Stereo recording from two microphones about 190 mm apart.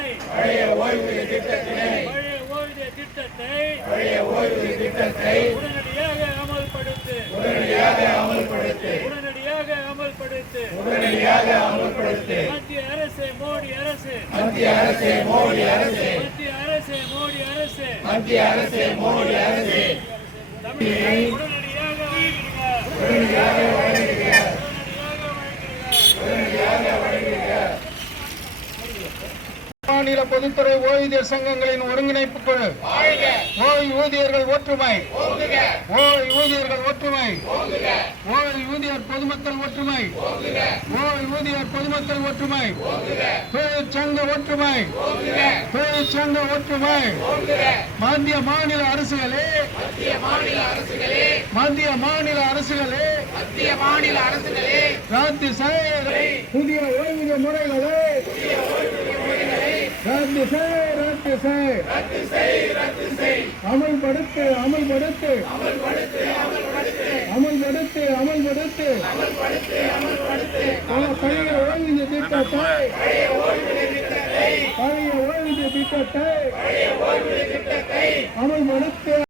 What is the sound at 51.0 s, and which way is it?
Speech, 70° left (ahead or behind).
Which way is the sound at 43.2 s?
65° left (ahead or behind).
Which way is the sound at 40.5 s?
65° left (ahead or behind).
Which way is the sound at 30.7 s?
70° left (ahead or behind).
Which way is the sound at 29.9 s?
70° left (ahead or behind).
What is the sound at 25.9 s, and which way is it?
Vehicle, 60° left (ahead or behind).